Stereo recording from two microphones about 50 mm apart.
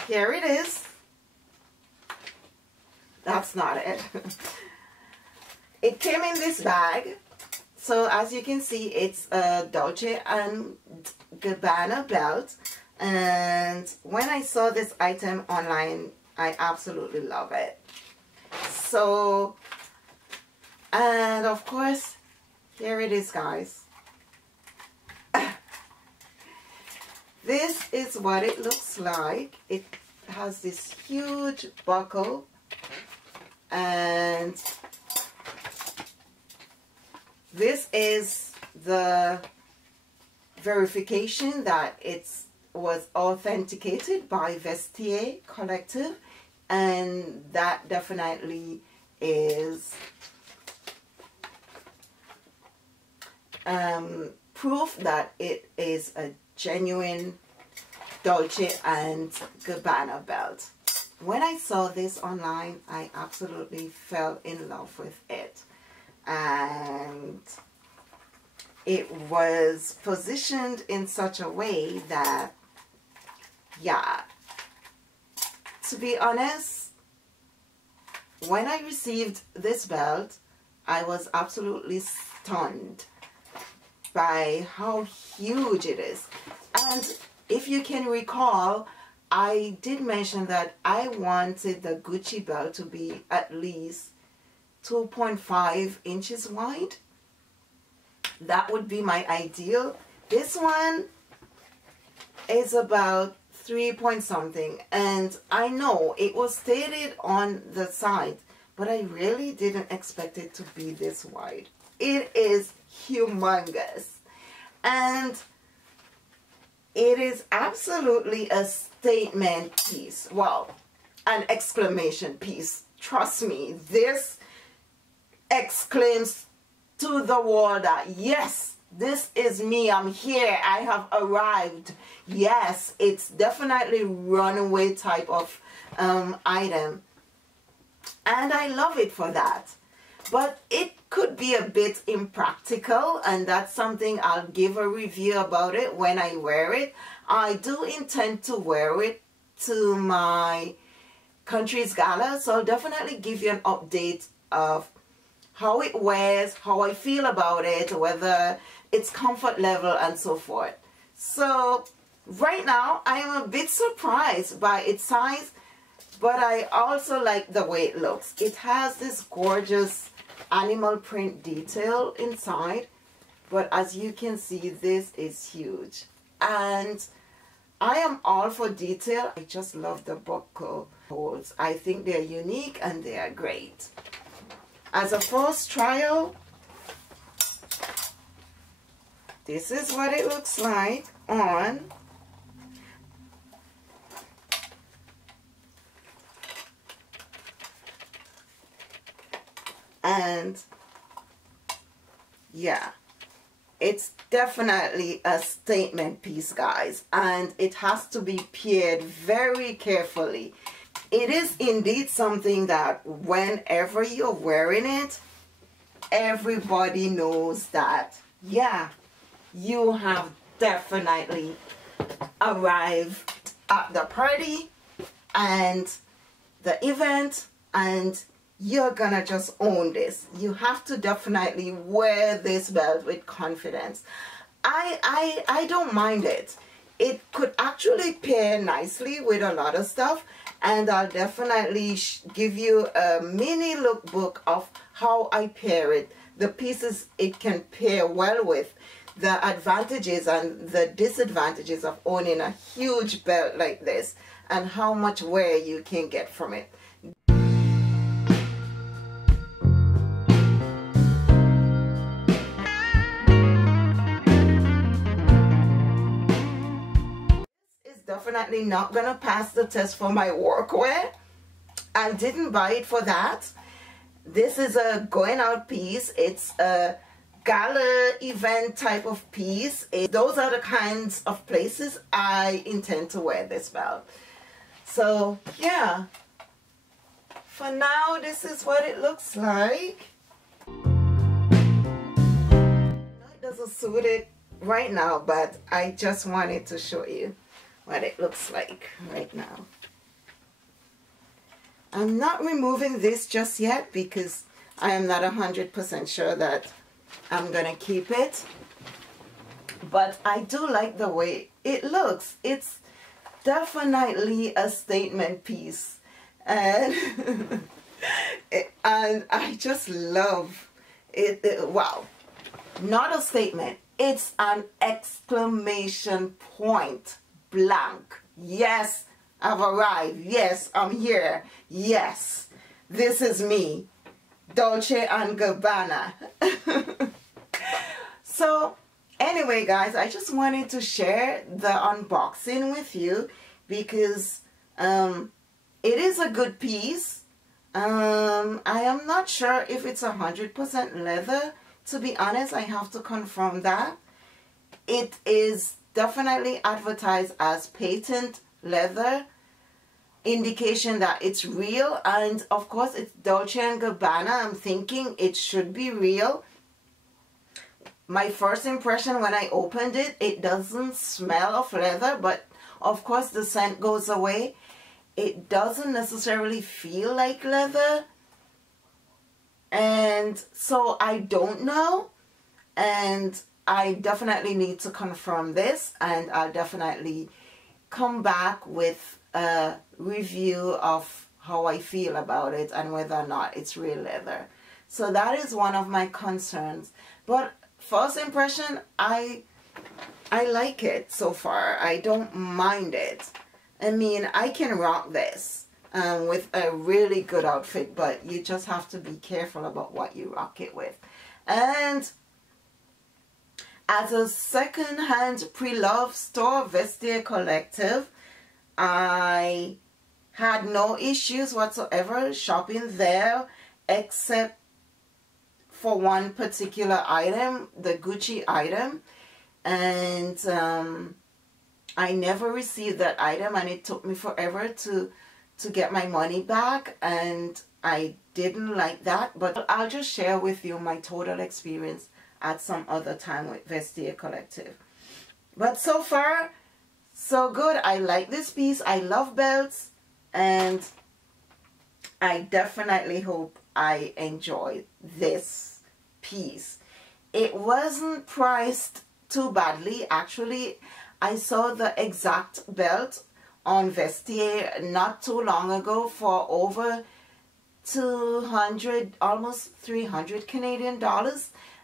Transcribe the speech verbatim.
Here it is. That's not it. It came in this bag. So as you can see, it's a Dolce and Gabbana belt. And when I saw this item online, I absolutely love it. So, and of course, here it is, guys. This is what it looks like. It has this huge buckle, and this is the verification that it's was authenticated by Vestiaire Collective, and that definitely is um, proof that it is a genuine Dolce and Gabbana belt. When I saw this online, I absolutely fell in love with it, and it was positioned in such a way that, yeah, to be honest, when I received this belt, I was absolutely stunned by how huge it is. And if you can recall, I did mention that I wanted the Gucci belt to be at least two point five inches wide. That would be my ideal. This one is about three point something, and I know it was stated on the side, but I really didn't expect it to be this wide. It is humongous, and it is absolutely a statement piece. Well, an exclamation piece. Trust me, this exclaims to the world that yes, this is me, I'm here, I have arrived. Yes, it's definitely runaway type of um, item, and I love it for that. But it could be a bit impractical, and that's something I'll give a review about it when I wear it. I do intend to wear it to my country's gala, so I'll definitely give you an update of how it wears, how I feel about it, whether its comfort level and so forth. So right now I am a bit surprised by its size, but I also like the way it looks. It has this gorgeous animal print detail inside, but as you can see, this is huge, and I am all for detail. I just love the buckle holes. I think they're unique and they are great. As a first trial, this is what it looks like on. And yeah, it's definitely a statement piece, guys, and it has to be paired very carefully. It is indeed something that whenever you're wearing it, everybody knows that, yeah, you have definitely arrived at the party and the event, and you're gonna just own this. You have to definitely wear this belt with confidence. I, I, I don't mind it. It could actually pair nicely with a lot of stuff, and I'll definitely sh give you a mini lookbook of how I pair it, the pieces it can pair well with, the advantages and the disadvantages of owning a huge belt like this, and how much wear you can get from it. Definitely not gonna pass the test for my workwear. I didn't buy it for that. This is a going out piece. It's a gala event type of piece. It, those are the kinds of places I intend to wear this belt. So yeah, for now this is what it looks like. It doesn't suit it right now, but I just wanted to show you what it looks like right now. I'm not removing this just yet because I am not a hundred percent sure that I'm gonna keep it, but I do like the way it looks. It's definitely a statement piece, and it, and I just love it, it. Wow, not a statement, it's an exclamation point. Blank. Yes, I've arrived. Yes, I'm here. Yes, this is me, Dolce and Gabbana. So anyway guys, I just wanted to share the unboxing with you because um, it is a good piece. um, I am not sure if it's a hundred percent leather, to be honest. I have to confirm that. It is definitely advertised as patent leather, indication that it's real, and of course it's Dolce and Gabbana. I'm thinking it should be real. My first impression when I opened it, it doesn't smell of leather, but of course the scent goes away. It doesn't necessarily feel like leather, and so I don't know, and I definitely need to confirm this, and I'll definitely come back with a review of how I feel about it and whether or not it's real leather. So that is one of my concerns. But first impression, I I like it so far. I don't mind it. I mean, I can rock this um, with a really good outfit, but you just have to be careful about what you rock it with. And as a second-hand pre-loved store vestiaire collective, I had no issues whatsoever shopping there, except for one particular item, the Gucci item. And um, I never received that item, and it took me forever to, to get my money back, and I didn't like that. But I'll just share with you my total experience at some other time with Vestiaire Collective. But so far, so good. I like this piece. I love belts, and I definitely hope I enjoy this piece. It wasn't priced too badly. Actually, I saw the exact belt on Vestiaire not too long ago for over two hundred, almost three hundred Canadian dollars.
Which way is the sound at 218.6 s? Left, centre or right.
Centre.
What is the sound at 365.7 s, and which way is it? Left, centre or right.
Speech, centre.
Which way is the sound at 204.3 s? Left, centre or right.
Centre.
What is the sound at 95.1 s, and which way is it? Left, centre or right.
Speech, centre.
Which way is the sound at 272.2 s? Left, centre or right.
Centre.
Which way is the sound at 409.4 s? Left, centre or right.
Centre.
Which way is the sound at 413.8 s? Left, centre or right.
Centre.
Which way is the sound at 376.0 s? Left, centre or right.
Centre.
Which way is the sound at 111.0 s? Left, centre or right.
Centre.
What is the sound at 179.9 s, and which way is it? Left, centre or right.
Speech, centre.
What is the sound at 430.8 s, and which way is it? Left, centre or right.
Speech, centre.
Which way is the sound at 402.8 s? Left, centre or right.
Centre.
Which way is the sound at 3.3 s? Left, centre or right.
Centre.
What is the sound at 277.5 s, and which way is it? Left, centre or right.
Speech, centre.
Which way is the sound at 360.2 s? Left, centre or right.
Centre.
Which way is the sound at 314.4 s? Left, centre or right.
Centre.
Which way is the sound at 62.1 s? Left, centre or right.
Centre.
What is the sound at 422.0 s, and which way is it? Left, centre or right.
Speech, centre.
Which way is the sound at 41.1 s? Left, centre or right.
Centre.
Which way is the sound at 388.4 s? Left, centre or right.
Centre.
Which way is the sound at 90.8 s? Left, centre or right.
Centre.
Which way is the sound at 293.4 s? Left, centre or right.
Centre.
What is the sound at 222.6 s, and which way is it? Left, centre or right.
A woman's voice, centre.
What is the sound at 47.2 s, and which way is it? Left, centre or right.
Speech, centre.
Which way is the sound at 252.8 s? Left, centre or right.
Centre.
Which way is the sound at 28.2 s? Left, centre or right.
Centre.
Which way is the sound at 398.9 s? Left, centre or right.
Centre.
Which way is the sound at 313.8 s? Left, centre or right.
Centre.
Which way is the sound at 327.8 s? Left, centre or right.
Centre.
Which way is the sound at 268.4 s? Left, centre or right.
Centre.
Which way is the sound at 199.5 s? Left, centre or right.
Centre.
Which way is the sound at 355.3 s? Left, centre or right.
Centre.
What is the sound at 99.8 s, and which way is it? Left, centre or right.
Speech, centre.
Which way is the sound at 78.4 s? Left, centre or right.
Centre.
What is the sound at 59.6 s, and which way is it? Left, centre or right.
Cutlery, centre.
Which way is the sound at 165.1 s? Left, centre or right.
Centre.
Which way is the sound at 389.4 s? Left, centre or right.
Centre.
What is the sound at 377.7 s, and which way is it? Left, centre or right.
Speech, centre.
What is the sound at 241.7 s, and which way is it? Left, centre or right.
Speech, centre.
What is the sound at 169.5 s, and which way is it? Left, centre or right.
Speech, centre.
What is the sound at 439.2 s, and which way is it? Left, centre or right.
Speech, centre.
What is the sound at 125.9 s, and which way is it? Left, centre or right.
Speech, centre.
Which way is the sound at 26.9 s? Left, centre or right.
Centre.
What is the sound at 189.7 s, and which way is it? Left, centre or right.
Speech, centre.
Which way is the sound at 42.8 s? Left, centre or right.
Centre.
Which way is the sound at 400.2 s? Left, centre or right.
Centre.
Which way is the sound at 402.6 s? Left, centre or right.
Centre.